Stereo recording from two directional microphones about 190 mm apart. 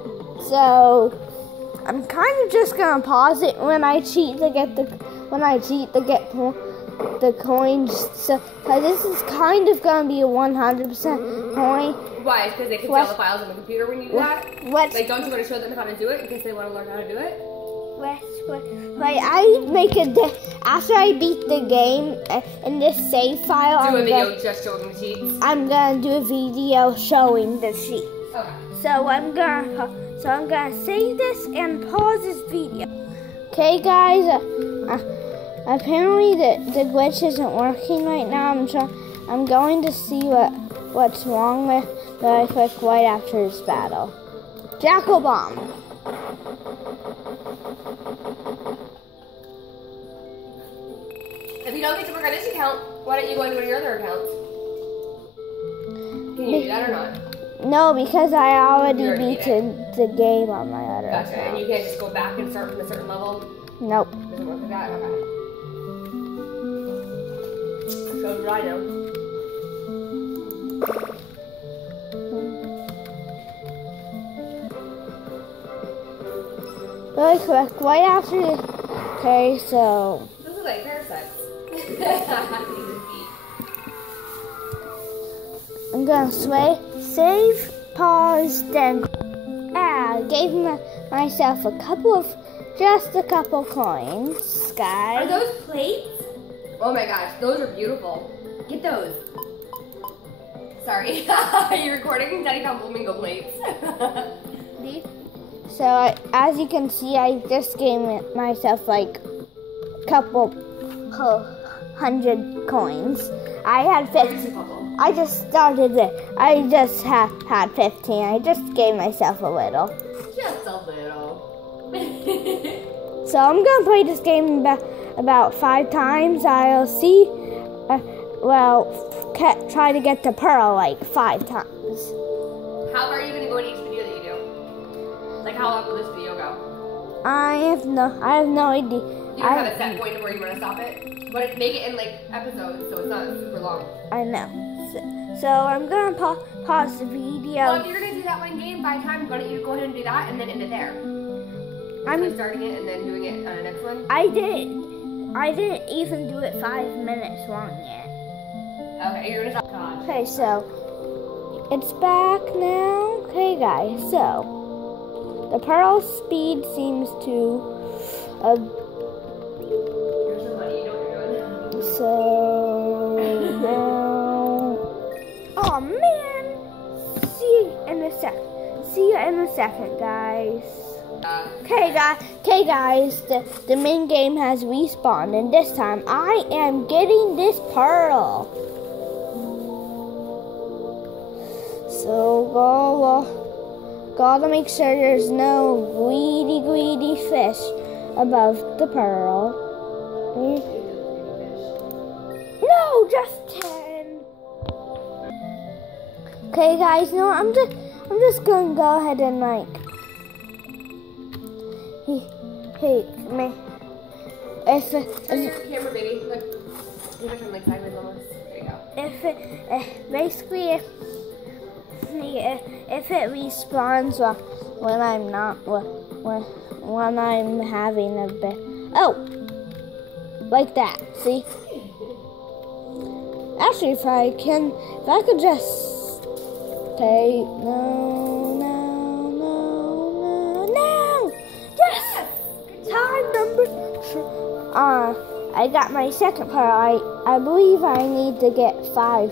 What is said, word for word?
So I'm kind of just gonna pause it when I cheat to get the when I cheat to get the coins. So cause this is kind of gonna be a one hundred percent point. Why? Because they can see all the files on the computer when you do that. What? Like, don't you want to show them how to do it in case they want to learn how to do it? What? What? Like I make a de after I beat the game uh, in this save file. Do I'm a video gonna, just showing the cheats. I'm gonna do a video showing the cheats. Okay. So I'm gonna so I'm gonna save this and pause this video. Okay, guys. Uh, uh, apparently the the glitch isn't working right now. I'm trying. I'm going to see what what's wrong with. But I click right after this battle. Jackal Bomb. If you don't get to work on this account, why don't you go into one of your other accounts? Can you Be do that or not? No, because I already, already beat the, the game on my other gotcha. account. And you can't just go back and start from a certain level? Nope. Doesn't work like that? Okay. So did I know. Really quick, right after this. Okay, so. This is like parasites. I'm gonna sway, save, pause, then ah, gave my, myself a couple of, just a couple coins, guys. Are those plates? Oh my gosh, those are beautiful. Get those. Sorry, are you recording Daddy Tom Flamingo plates? So I, as you can see, I just gave myself like a couple hundred coins. I had fifty. I just started it. I just ha had fifteen. I just gave myself a little. Just a little. So I'm gonna play this game about about five times. I'll see. Uh, well, try to get the pearl like five times. How far are you gonna go in each video that you do? Like how long will this video go? I have no. I have no idea. You don't I, have a set point of where you want to stop it? But make it in like episodes, so it's not super long. I know. So, so I'm gonna pa pause the video. Well, if you're gonna do that one game five times, why don't you go ahead and do that and then end it there? I'm like starting it and then doing it on the next one. I didn't. I didn't even do it five minutes long yet. Okay, you're gonna stop. God. Okay, so it's back now. Okay, guys. So the pearl speed seems to. Uh, So now, oh man, see you in a sec. See you in a second, guys. Okay, guys. Okay, guys. The the main game has respawned, and this time I am getting this pearl. So go, gotta make sure there's no greedy, greedy fish above the pearl. Mm. No, just ten. Okay, guys. No, I'm just, I'm just gonna go ahead and like, hey, hey, me. If it, turn your camera, baby. Look, you have to turn like sideways almost. There you go. If it, uh, basically, if, if it respawns uh, when I'm not, when, when I'm having a bit. Oh, like that. See. Actually, if I can, if I could just, okay, no, no, no, no, no, yes, time number, uh, I got my second pearl. I, I believe I need to get five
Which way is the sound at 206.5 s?
5° right (ahead or behind).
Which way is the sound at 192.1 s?
5° left (ahead or behind).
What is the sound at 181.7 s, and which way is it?
A child's voice, 10° right (ahead or behind).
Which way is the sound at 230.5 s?
10° left (ahead or behind).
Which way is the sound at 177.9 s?
Centre (ahead or behind).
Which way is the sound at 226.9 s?
5° left (ahead or behind).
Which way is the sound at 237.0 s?
20° left (ahead or behind).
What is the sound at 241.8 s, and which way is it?
Music, 5° left (ahead or behind).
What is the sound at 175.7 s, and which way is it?
Music, 5° right (ahead or behind).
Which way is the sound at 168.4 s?
10° right (ahead or behind).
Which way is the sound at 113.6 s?
10° right (ahead or behind).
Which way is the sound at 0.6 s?
15° right (ahead or behind).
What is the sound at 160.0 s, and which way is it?
Child singing, 5° right (ahead or behind).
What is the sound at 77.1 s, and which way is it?
Speech, 5° right (ahead or behind).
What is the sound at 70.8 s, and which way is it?
Music, centre (ahead or behind).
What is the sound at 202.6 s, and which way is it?
Music, centre (ahead or behind).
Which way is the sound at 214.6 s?
Centre (ahead or behind).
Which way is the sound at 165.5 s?
Centre (ahead or behind).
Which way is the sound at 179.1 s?
Centre (ahead or behind).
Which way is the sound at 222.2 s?
5° left (ahead or behind).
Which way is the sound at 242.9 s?
5° right (ahead or behind).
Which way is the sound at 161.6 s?
Centre (ahead or behind).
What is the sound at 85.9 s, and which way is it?
A child's voice, centre (ahead or behind).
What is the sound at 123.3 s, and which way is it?
Speech, 5° left (ahead or behind).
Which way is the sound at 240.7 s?
35° left (ahead or behind).